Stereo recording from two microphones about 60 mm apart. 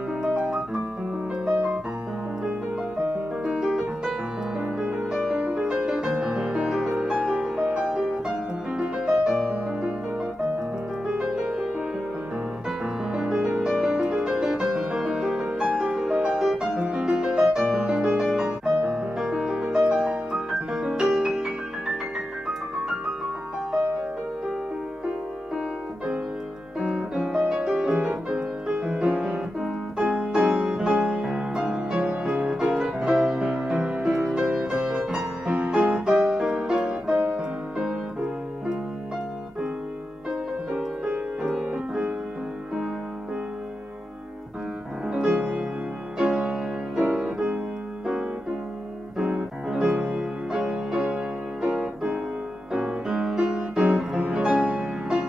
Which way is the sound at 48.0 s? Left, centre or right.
Centre.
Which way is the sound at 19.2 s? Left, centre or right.
Centre.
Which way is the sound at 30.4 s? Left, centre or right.
Centre.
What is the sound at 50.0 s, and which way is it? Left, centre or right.
Music, centre.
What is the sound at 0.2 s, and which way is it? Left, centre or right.
Piano, centre.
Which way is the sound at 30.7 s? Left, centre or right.
Centre.